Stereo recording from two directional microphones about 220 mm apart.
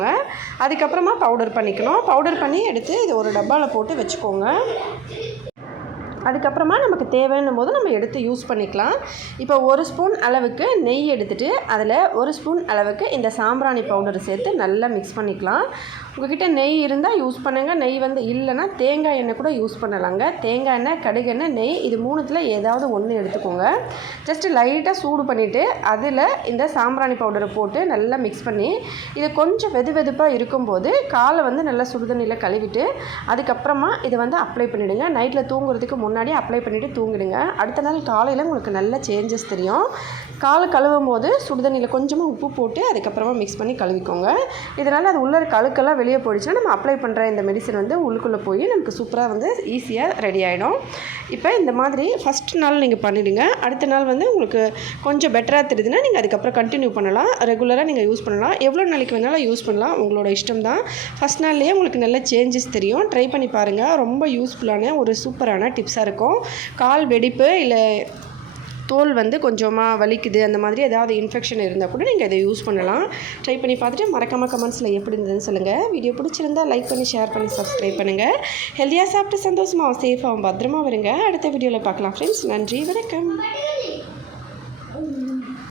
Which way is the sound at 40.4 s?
20° right (ahead or behind).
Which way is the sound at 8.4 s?
35° right (ahead or behind).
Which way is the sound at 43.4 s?
35° right (ahead or behind).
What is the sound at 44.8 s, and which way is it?
A woman's voice, 15° right (ahead or behind).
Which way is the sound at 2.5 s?
30° right (ahead or behind).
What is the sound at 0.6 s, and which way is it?
A woman's voice, 10° right (ahead or behind).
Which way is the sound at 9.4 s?
25° right (ahead or behind).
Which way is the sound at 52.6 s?
40° right (ahead or behind).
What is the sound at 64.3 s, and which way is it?
A woman's voice, 40° right (ahead or behind).